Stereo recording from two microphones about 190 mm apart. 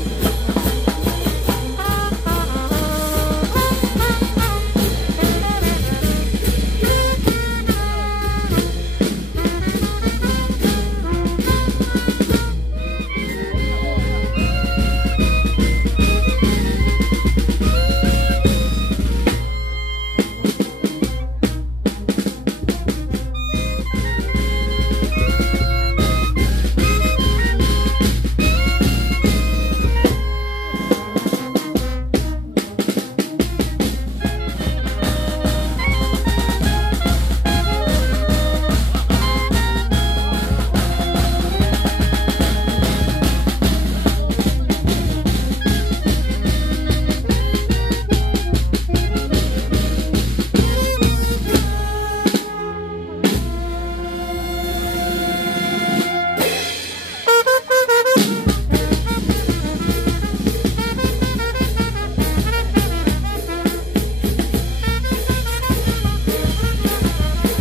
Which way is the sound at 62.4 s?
50° right (ahead or behind).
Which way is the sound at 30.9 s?
35° right (ahead or behind).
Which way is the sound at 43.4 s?
25° right (ahead or behind).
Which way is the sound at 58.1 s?
45° right (ahead or behind).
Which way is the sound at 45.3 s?
40° right (ahead or behind).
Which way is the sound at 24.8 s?
45° right (ahead or behind).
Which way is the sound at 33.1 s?
45° right (ahead or behind).